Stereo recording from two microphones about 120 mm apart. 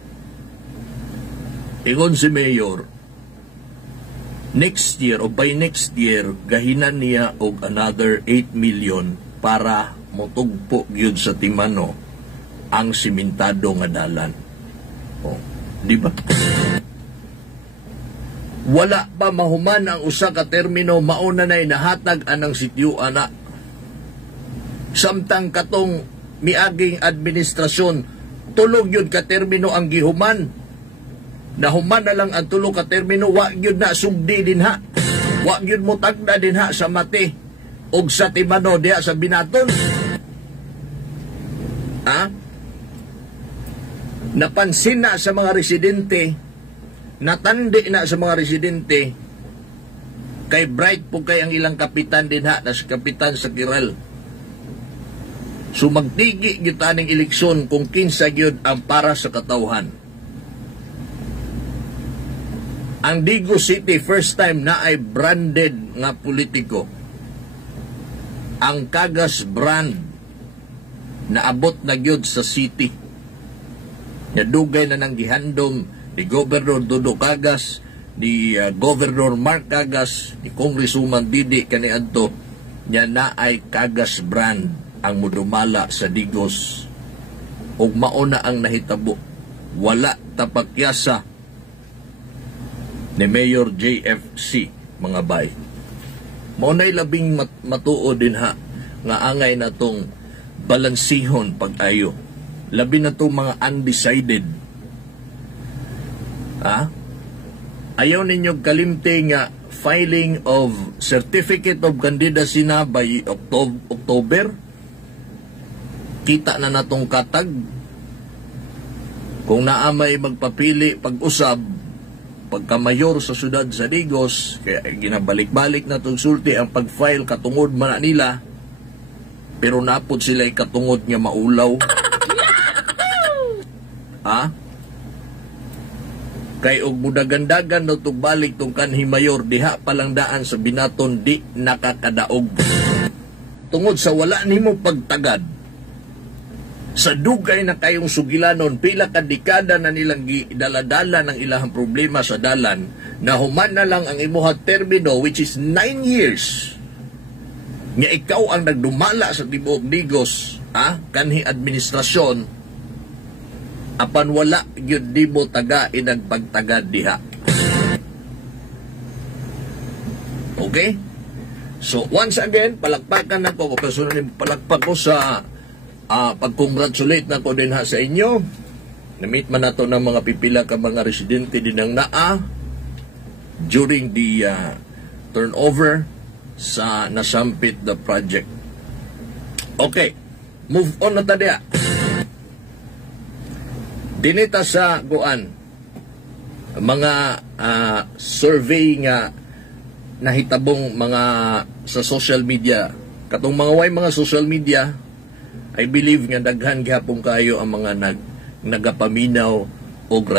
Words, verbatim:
Ingon si Mayor, next year o by next year, gahinan niya og another eight million para motugpo gyud sa Timano ang simentado nga dalan. O, di ba? Wala pa mahuman ang usa ka termino, mauna na inahatag anang sityo ana. Samtang katong miaging administrasyon, tulog yun ka termino ang gihuman. Nahuman na lang ang tulog ka termino, wa yun na sugdi din ha. Wa yun mo tagda din ha sa Mati o sa Timano diya sa Binaton. Ha? Napansin na sa mga residente, natandi na sa mga residente, kay bright po kay ang ilang kapitan din ha, na si Kapitan sa Kiral. So magtigi kita ng eleksyon kung kinsa gyud ang para sa katawhan. Ang Digos City, first time na ay branded nga politiko. Ang Kagas brand na abot na gyud sa city. Nadugay na nang gihandom ni Governor Dodo Kagas, ni uh, Governor Mark Kagas, ni Congresswoman Didi kaniadto, niya na ay Kagas brand ang mudumala sa Digos. Ug mauna ang nahitabo, wala tapakyasa ni Mayor J F C, mga bay. Maunay labing mat matuod din ha, nga angay na tong balansihon pag-ayo. Labi na tong mga undecided. Ha? Ayaw ninyong kalimting nga filing of certificate of candidacy na by October. Kita na natong katag. Kung naamay magpapili pag-usab, pagka-mayor sa sudad sa Digos, kaya ginabalik-balik na itong sulti ang pag-file katungod man nila, pero napod sila'y katungod nga maulaw. Ha? Kay og budagandagan no tugbalik tong kanhi mayor diha palang daan sa Binaton di nakakadaog. Tungod sa wala nimo pagtagad sa dugay na kayong sugilanon, pila ka dekada na nilang daladala ng ilang problema sa dalan, na human na lang ang imuhang termino which is nine years nga ikaw ang nagdumala sa tibuok Digos, ha? Kanhi administrasyon, apan wala yun di mo taga inagpagtagad diha. Okay? So once again, palakpakan na ko, personally palakpak ko sa uh, pag-congratulate na ko din ha sa inyo. Na-meet man na to ng mga pipila ka mga residente din ng N A A during the uh, turnover sa nasampit the project. Okay, move on na tadya. Dinita sa kuan mga uh, survey nga nahitabong mga sa social media. Katong mga way mga social media, I believe nga daghan gyapon kayo ang mga nag nagapaminaw og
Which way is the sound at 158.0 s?
30° right (ahead or behind).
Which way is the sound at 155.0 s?
30° right (ahead or behind).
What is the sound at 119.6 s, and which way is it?
A man's voice, 45° right (ahead or behind).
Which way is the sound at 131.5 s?
45° right (ahead or behind).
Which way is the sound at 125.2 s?
30° right (ahead or behind).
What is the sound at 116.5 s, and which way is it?
A man's voice, 35° right (ahead or behind).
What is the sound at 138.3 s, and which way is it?
Speech, 30° right (ahead or behind).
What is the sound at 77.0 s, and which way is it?
Speech, 30° right (ahead or behind).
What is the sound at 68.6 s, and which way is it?
A man's voice, 30° right (ahead or behind).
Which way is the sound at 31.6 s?
30° right (ahead or behind).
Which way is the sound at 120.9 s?
35° right (ahead or behind).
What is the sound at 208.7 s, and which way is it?
A man's voice, 35° right (ahead or behind).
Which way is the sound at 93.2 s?
35° right (ahead or behind).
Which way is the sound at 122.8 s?
30° right (ahead or behind).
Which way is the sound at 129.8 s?
30° right (ahead or behind).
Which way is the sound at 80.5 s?
45° right (ahead or behind).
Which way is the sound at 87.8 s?
35° right (ahead or behind).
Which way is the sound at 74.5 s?
30° right (ahead or behind).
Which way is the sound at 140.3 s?
30° right (ahead or behind).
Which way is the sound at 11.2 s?
30° right (ahead or behind).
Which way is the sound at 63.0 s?
30° right (ahead or behind).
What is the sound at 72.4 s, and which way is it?
A man's voice, 40° right (ahead or behind).